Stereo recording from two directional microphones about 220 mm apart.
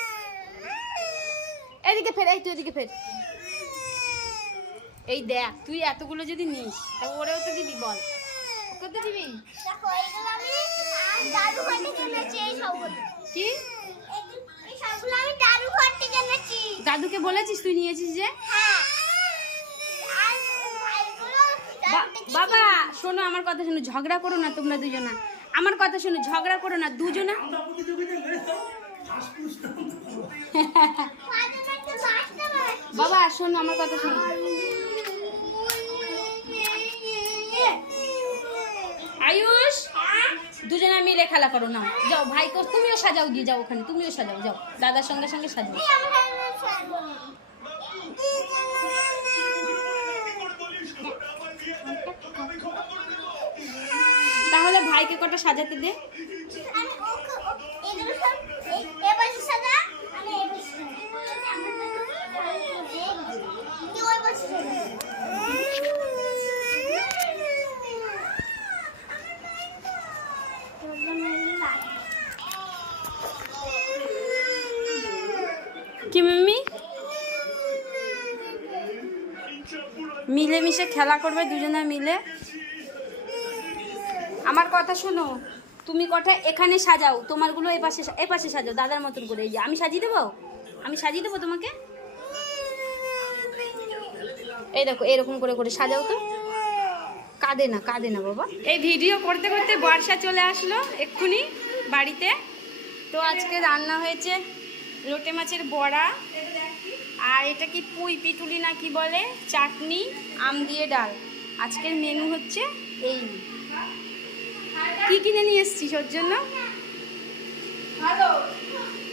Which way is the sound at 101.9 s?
Centre (ahead or behind).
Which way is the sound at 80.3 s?
5° right (ahead or behind).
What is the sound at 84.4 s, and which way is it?
A woman's voice, 10° left (ahead or behind).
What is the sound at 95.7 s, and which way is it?
Speech, 20° left (ahead or behind).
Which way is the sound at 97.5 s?
Centre (ahead or behind).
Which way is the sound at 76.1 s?
5° right (ahead or behind).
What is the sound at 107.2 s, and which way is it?
A woman's voice, 10° left (ahead or behind).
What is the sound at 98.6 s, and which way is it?
A woman's voice, centre (ahead or behind).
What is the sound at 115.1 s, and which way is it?
A woman's voice, 10° left (ahead or behind).